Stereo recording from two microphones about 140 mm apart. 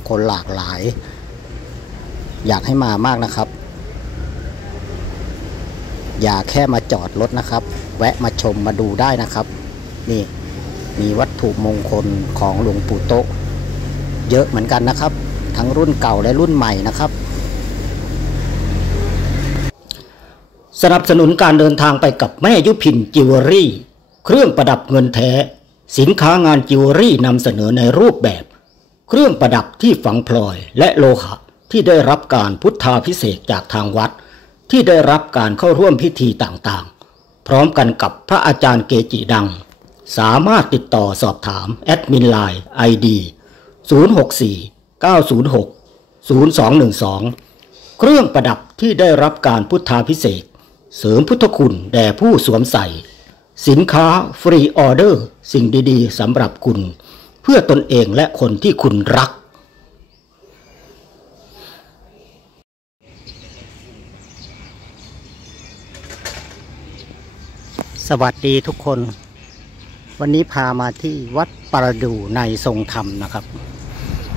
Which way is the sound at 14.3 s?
35° left (ahead or behind).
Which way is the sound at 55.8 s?
5° left (ahead or behind).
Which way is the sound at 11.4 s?
30° left (ahead or behind).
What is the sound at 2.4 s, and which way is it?
Speech, 30° left (ahead or behind).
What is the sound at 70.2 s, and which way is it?
Speech, 30° right (ahead or behind).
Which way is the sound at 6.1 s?
30° left (ahead or behind).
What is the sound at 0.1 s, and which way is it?
Speech, 35° left (ahead or behind).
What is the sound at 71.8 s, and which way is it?
Speech, 15° right (ahead or behind).